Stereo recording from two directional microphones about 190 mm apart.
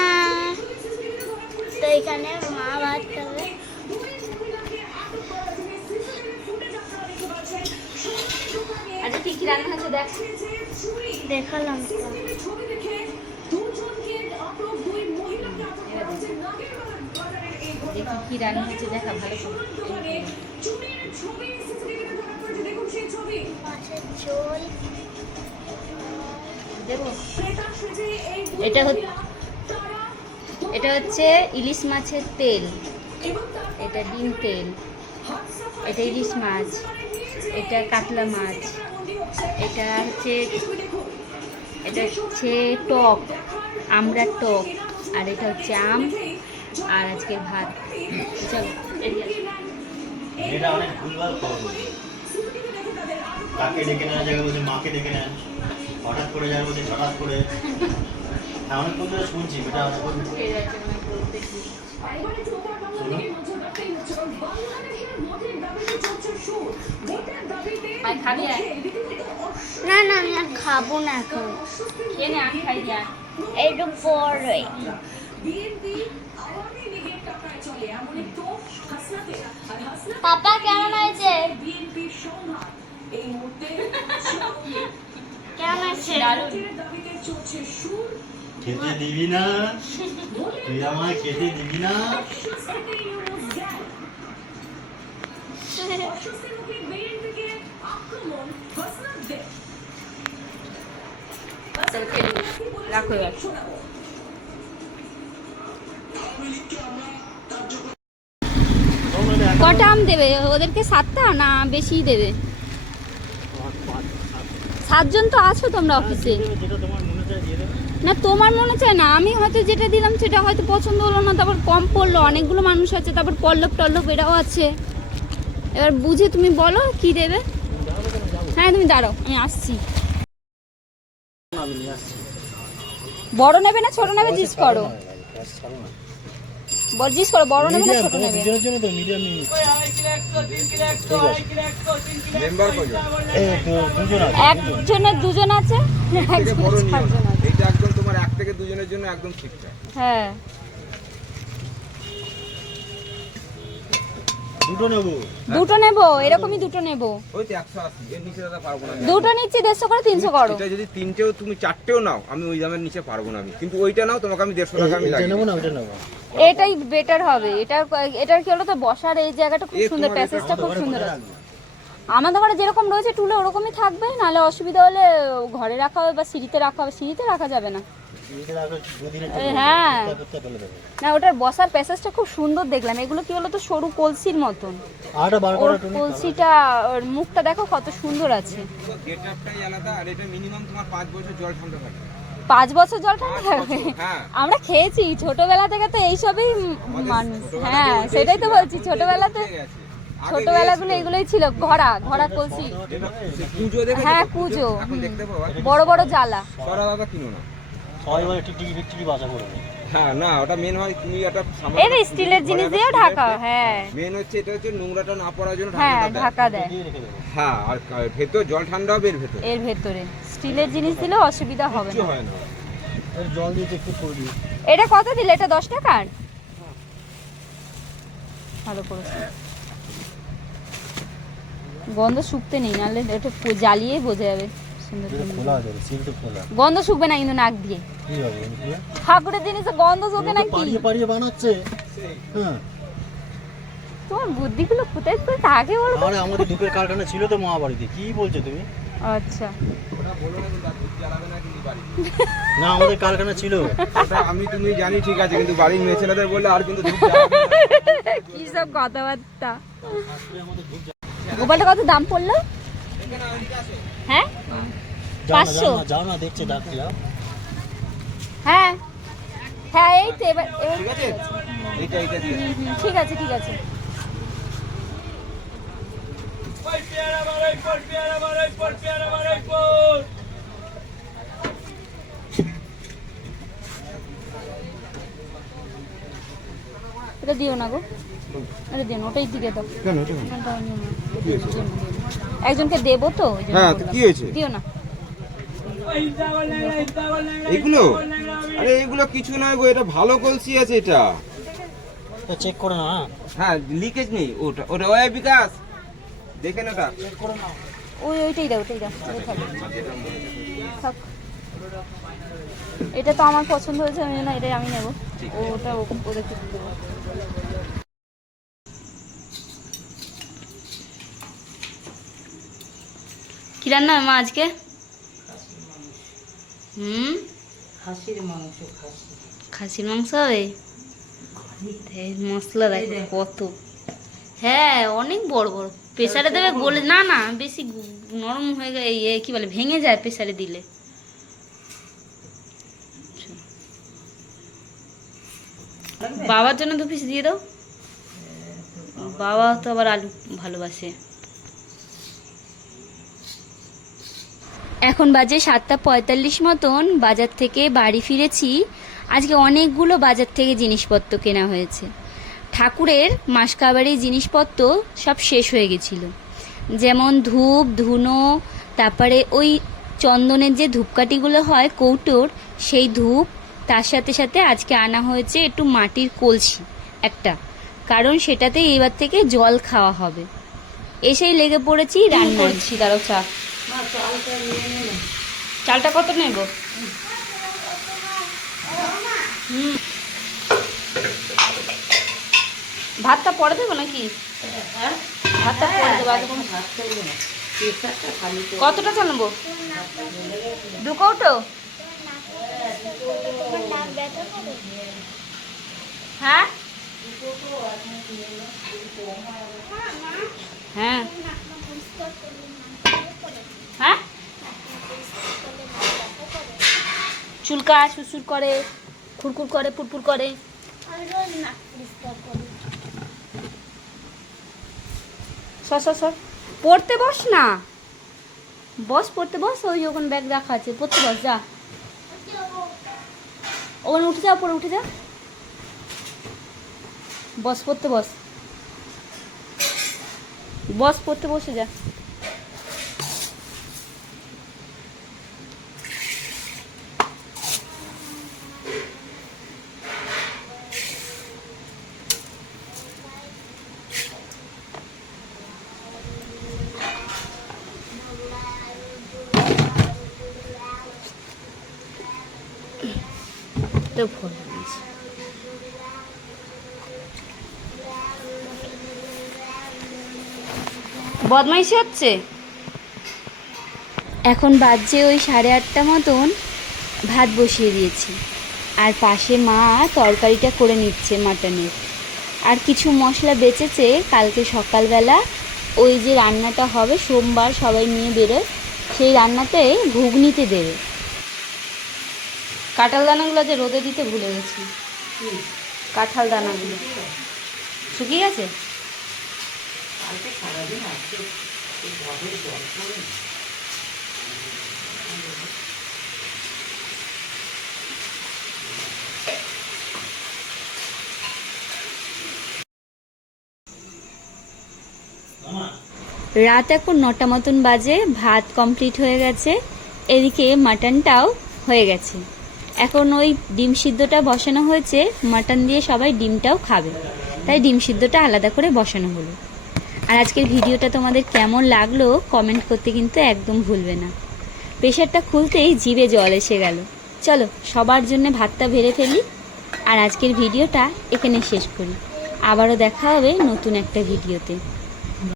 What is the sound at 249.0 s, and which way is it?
Speech, 10° left (ahead or behind).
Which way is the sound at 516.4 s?
45° left (ahead or behind).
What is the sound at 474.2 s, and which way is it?
Speech, 50° left (ahead or behind).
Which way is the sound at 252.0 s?
20° left (ahead or behind).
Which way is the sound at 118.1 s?
30° left (ahead or behind).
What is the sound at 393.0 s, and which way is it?
Sizzle, 5° left (ahead or behind).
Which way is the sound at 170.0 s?
15° left (ahead or behind).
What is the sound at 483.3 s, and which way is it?
Speech, 35° left (ahead or behind).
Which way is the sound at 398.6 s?
5° left (ahead or behind).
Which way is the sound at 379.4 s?
45° left (ahead or behind).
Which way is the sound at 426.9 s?
10° left (ahead or behind).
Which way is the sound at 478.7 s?
40° left (ahead or behind).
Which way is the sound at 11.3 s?
5° right (ahead or behind).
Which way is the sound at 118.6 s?
30° left (ahead or behind).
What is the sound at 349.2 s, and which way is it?
A woman's voice, centre (ahead or behind).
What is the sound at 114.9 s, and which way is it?
A woman's voice, 25° left (ahead or behind).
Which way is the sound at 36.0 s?
45° left (ahead or behind).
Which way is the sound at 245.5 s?
Centre (ahead or behind).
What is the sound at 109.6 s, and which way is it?
A woman's voice, 25° left (ahead or behind).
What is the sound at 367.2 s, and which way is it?
A woman's voice, 50° left (ahead or behind).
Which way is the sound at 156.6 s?
35° left (ahead or behind).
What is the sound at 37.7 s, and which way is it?
A woman's voice, 40° left (ahead or behind).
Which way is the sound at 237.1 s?
Centre (ahead or behind).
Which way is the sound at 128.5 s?
45° left (ahead or behind).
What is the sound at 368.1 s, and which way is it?
Speech, 25° left (ahead or behind).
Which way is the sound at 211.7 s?
Centre (ahead or behind).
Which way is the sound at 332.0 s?
10° left (ahead or behind).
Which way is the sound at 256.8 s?
Centre (ahead or behind).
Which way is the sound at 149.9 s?
5° left (ahead or behind).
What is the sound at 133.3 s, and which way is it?
Speech, 20° left (ahead or behind).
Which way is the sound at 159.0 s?
20° left (ahead or behind).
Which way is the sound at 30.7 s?
45° left (ahead or behind).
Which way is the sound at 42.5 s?
45° left (ahead or behind).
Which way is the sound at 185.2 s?
20° left (ahead or behind).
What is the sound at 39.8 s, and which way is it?
A woman's voice, 45° left (ahead or behind).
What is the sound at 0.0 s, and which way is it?
Child singing, centre (ahead or behind).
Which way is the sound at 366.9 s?
35° left (ahead or behind).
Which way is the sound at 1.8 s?
Centre (ahead or behind).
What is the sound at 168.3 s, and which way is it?
Speech, 5° right (ahead or behind).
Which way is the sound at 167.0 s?
5° right (ahead or behind).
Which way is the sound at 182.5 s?
10° right (ahead or behind).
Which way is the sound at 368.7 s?
45° left (ahead or behind).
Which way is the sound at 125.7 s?
40° left (ahead or behind).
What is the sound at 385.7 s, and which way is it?
Speech, 5° left (ahead or behind).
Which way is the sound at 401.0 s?
15° right (ahead or behind).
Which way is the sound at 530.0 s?
45° left (ahead or behind).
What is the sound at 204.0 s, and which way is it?
Speech, 10° left (ahead or behind).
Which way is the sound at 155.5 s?
20° left (ahead or behind).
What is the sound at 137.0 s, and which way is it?
Speech, 15° left (ahead or behind).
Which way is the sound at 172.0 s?
15° left (ahead or behind).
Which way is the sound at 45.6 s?
45° left (ahead or behind).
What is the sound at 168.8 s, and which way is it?
A woman's voice, 20° left (ahead or behind).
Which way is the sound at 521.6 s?
35° left (ahead or behind).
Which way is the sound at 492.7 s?
10° right (ahead or behind).